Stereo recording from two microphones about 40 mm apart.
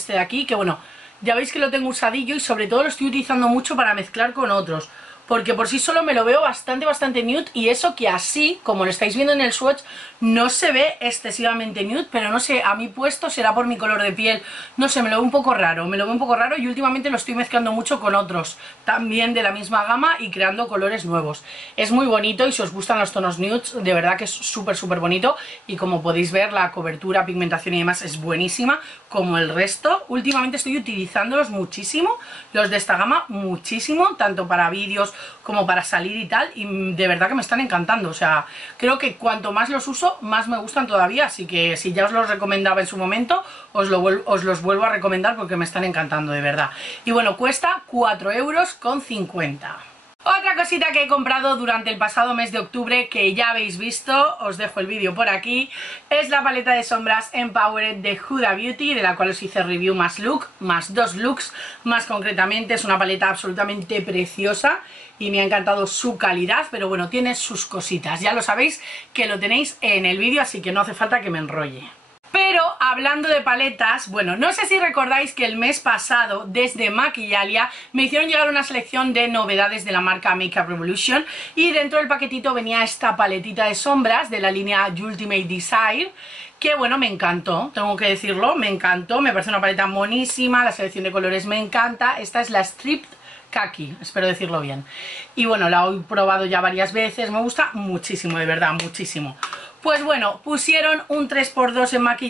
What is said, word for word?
este de aquí, que bueno, ya veis que lo tengo usadillo y sobre todo lo estoy utilizando mucho para mezclar con otros, porque por sí solo me lo veo bastante, bastante nude, y eso que así, como lo estáis viendo en el swatch, no se ve excesivamente nude, pero no sé, a mí puesto será por mi color de piel, no sé, me lo veo un poco raro, me lo veo un poco raro y últimamente lo estoy mezclando mucho con otros, también de la misma gama y creando colores nuevos. Es muy bonito y si os gustan los tonos nudes, de verdad que es súper, súper bonito, y como podéis ver la cobertura, pigmentación y demás es buenísima, como el resto. Últimamente estoy utilizándolos muchísimo, los de esta gama muchísimo, tanto para vídeos como para salir y tal, y de verdad que me están encantando. O sea, creo que cuanto más los uso, más me gustan todavía, así que si ya os los recomendaba en su momento, os, lo, os los vuelvo a recomendar porque me están encantando, de verdad. Y bueno, cuesta cuatro euros con cincuenta. Otra cosita que he comprado durante el pasado mes de octubre, que ya habéis visto, os dejo el vídeo por aquí, es la paleta de sombras Empowered de Huda Beauty, de la cual os hice review más look, más dos looks, más concretamente. Es una paleta absolutamente preciosa y me ha encantado su calidad, pero bueno, tiene sus cositas, ya lo sabéis que lo tenéis en el vídeo, así que no hace falta que me enrolle. Pero hablando de paletas, bueno, no sé si recordáis que el mes pasado desde Maquillalia me hicieron llegar una selección de novedades de la marca Makeup Revolution, y dentro del paquetito venía esta paletita de sombras de la línea Ultimate Desire, que bueno, me encantó, tengo que decirlo, me encantó, me parece una paleta monísima, la selección de colores me encanta. Esta es la Stripped Kaki, espero decirlo bien, y bueno, la he probado ya varias veces, me gusta muchísimo, de verdad, muchísimo. Pues bueno, pusieron un tres por dos en maquillaje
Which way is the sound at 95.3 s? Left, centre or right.
Left.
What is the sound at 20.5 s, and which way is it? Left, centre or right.
Speech, centre.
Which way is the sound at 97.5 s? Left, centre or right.
Centre.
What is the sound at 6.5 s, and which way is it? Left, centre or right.
Speech, centre.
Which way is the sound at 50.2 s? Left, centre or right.
Centre.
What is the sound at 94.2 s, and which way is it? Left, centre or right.
A woman's voice, centre.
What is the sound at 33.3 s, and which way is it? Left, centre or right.
Speech, centre.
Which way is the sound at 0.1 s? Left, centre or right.
Centre.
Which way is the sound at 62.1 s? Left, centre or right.
Centre.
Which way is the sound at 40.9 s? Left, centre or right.
Centre.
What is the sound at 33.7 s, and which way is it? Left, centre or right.
Speech, centre.